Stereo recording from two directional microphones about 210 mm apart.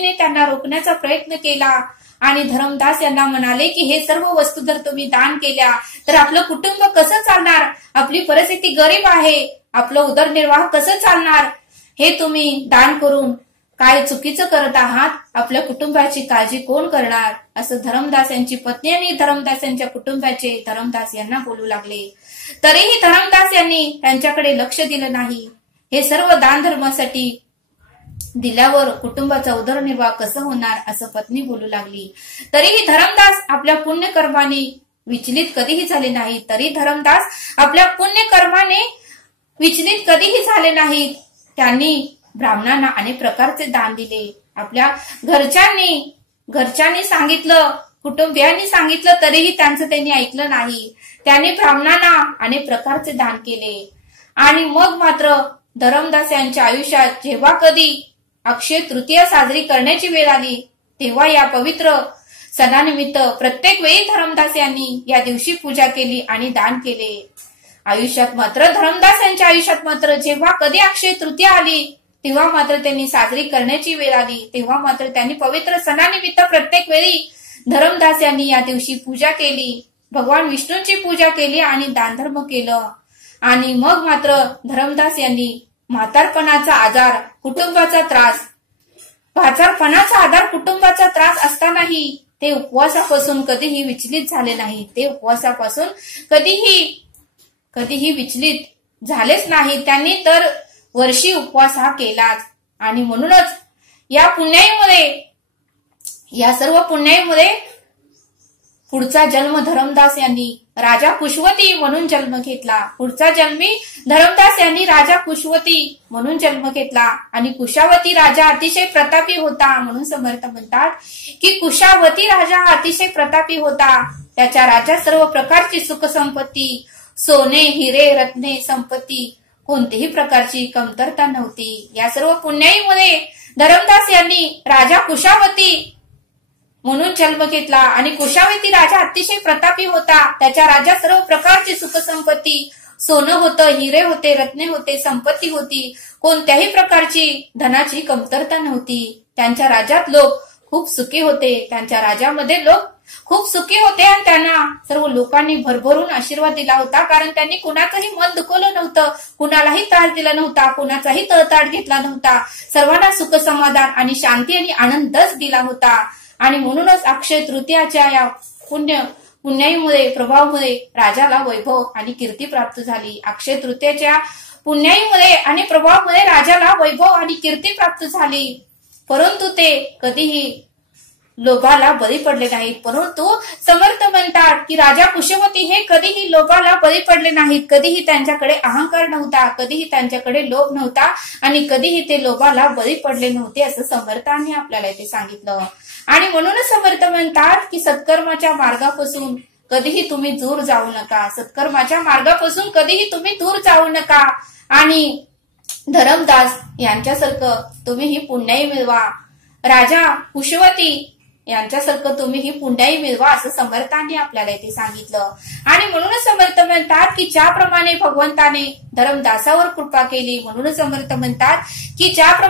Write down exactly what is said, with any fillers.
त्यांना रोखण्याचा प्रयत्न केला आणि धर्मदास यांना म्हणाले की हे सर्व वस्तू जर तुम्ही दान केल्या तर आपलं कुटुंब कसं चालणार, आपली परिस्थिती गरीब आहे, आपलं उदरनिर्वाह कसं चालणार, हे तुम्ही दान करून काय चुकीचं करत आहात, आपल्या कुटुंबाची काळजी कोण करणार, असं धर्मदास यांची पत्नी आणि धर्मदास यांच्या कुटुंबाचे धर्मदास यांना बोलू लागले. तरीही धर्मदास यांनी त्यांच्याकडे लक्ष दिलं नाही. हे सर्व दान धर्मासाठी दिल्यावर कुटुंबाचा उदरनिर्वाह कसं होणार, असं पत्नी बोलू लागली. तरीही धर्मदास आपल्या पुण्यकर्माने विचलित कधीही झाले नाही. तरी धर्मदास आपल्या पुण्यकर्माने विचलित कधीही झाले नाहीत. त्यांनी ब्राह्मणांना अनेक प्रकारचे दान दिले. आपल्या घरच्यांनी घरच्यांनी सांगितलं, कुटुंबियांनी सांगितलं, तरीही त्यांचं त्यांनी ऐकलं नाही. त्यांनी ब्राह्मणांना अनेक प्रकारचे दान केले. आणि मग मात्र धर्मदास यांच्या आयुष्यात जेव्हा कधी अक्षय तृतीया साजरी करण्याची वेळ आली तेव्हा या पवित्र सणानिमित्त प्रत्येक वेळी धर्मदास यांनी या दिवशी पूजा केली आणि दान केले. आयुष्यात मात्र धर्मदास यांच्या आयुष्यात मात्र जेव्हा कधी अक्षय तृतीया आली तेव्हा मात्र त्यांनी साजरी करण्याची वेळ आली तेव्हा मात्र त्यांनी पवित्र सणानिमित्त प्रत्येक वेळी धर्मदास यांनी या दिवशी पूजा केली, भगवान विष्णूंची पूजा केली आणि दानधर्म केलं. आणि मग मात्र धर्मदास यांनी म्हातारपणाचा आजार, कुटुंबाचा त्रास, म्हातारपणाचा आजार कुटुंबाचा त्रास असतानाही ते उपवासापासून कधीही विचलित झाले नाही. ते उपवासापासून कधीही कधीही विचलित झालेच नाही. त्यांनी तर वर्षी उपवास हा केलाच. आणि म्हणूनच या पुण्याईमुळे या सर्व पुण्याईमुळे पुढचा जन्म धर्मदास यांनी राजा कुशवती म्हणून जन्म घेतला. पुढचा जन्मी धर्मदास यांनी राजा कुशवती म्हणून जन्म घेतला. आणि कुशावती राजा अतिशय प्रतापी होता. म्हणून समर्थ म्हणतात की कुशावती राजा अतिशय प्रतापी होता. त्याच्या राज्यात सर्व प्रकारची सुख संपत्ती, सोने, हिरे, रत्ने, संपत्ती, कोणतीही प्रकारची कमतरता नव्हती. या सर्व पुण्याईमुळे धर्मदास यांनी राजा कुशावती म्हणून जन्म घेतला. आणि कुशावती राजा अतिशय प्रतापी होता. त्याच्या राज्यात सर्व प्रकारची सुख संपत्ती, सोनं होतं, हिरे होते, रत्ने होते, संपत्ती होती, कोणत्याही प्रकारची धनाची कमतरता नव्हती. त्यांच्या राज्यात लोक खूप सुखी होते. त्यांच्या राज्यामध्ये लोक खूप सुखी होते आणि त्यांना सर्व लोकांनी भरभरून आशीर्वाद दिला होता. कारण त्यांनी कुणाचंही मन दुखवलं नव्हतं, कुणालाही त्रास दिला नव्हता, कुणाचाही तळताट घेतला नव्हता. सर्वांना सुख समाधान आणि शांती आणि आनंदच दिला होता. आणि म्हणूनच अक्षय तृतीयाच्या या पुण्य पुण्याईमुळे प्रभावामुळे राजाला वैभव आणि कीर्ती प्राप्त झाली. अक्षय तृतीयाच्या पुण्याईमुळे आणि प्रभावामुळे राजाला वैभव आणि कीर्ती प्राप्त झाली. परंतु ते कधीही लोभाला बळी पडले नाहीत. परंतु समर्थ म्हणतात की राजा कुशवती हे कधीही लोभाला बळी पडले नाहीत. कधीही त्यांच्याकडे अहंकार नव्हता, कधीही त्यांच्याकडे लोभ नव्हता आणि कधीही ते लोभाला बळी पडले नव्हते, असं समर्थांनी आपल्याला इथे सांगितलं. आणि म्हणूनच समर्थ म्हणतात की सत्कर्माच्या मार्गापासून कधीही तुम्ही दूर जाऊ नका. सत्कर्माच्या मार्गापासून कधीही तुम्ही दूर जाऊ नका. आणि धर्मदास यांच्यासारखं तुम्ही ही पुण्याई मिळवा. राजा कुशवती यांच्यासारखं तुम्ही ही पुण्याई मिळवा, असं समर्थांनी आपल्याला इथे सांगितलं. आणि म्हणूनच समर्थ म्हणतात की ज्याप्रमाणे भगवंताने धर्मदासावर कृपा केली, म्हणूनच समर्थ म्हणतात की ज्याप्रमाणे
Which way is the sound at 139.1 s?
40° left (ahead or behind).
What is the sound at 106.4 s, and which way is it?
A child's voice, 40° left (ahead or behind).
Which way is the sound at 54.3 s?
40° left (ahead or behind).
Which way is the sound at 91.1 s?
40° left (ahead or behind).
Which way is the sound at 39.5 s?
40° left (ahead or behind).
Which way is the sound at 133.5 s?
40° left (ahead or behind).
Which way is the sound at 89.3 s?
40° left (ahead or behind).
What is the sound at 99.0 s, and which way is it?
A child's voice, 40° left (ahead or behind).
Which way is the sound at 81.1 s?
35° left (ahead or behind).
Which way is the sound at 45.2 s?
40° left (ahead or behind).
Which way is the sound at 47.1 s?
45° left (ahead or behind).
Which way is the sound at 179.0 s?
40° left (ahead or behind).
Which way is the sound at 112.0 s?
40° left (ahead or behind).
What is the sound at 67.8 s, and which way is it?
A woman's voice, 40° left (ahead or behind).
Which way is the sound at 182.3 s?
40° left (ahead or behind).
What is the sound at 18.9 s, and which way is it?
A woman's voice, 40° left (ahead or behind).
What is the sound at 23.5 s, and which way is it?
A woman's voice, 40° left (ahead or behind).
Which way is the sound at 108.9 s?
40° left (ahead or behind).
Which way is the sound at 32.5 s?
40° left (ahead or behind).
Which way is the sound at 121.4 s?
40° left (ahead or behind).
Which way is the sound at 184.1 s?
40° left (ahead or behind).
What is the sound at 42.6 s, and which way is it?
A woman's voice, 40° left (ahead or behind).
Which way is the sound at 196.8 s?
40° left (ahead or behind).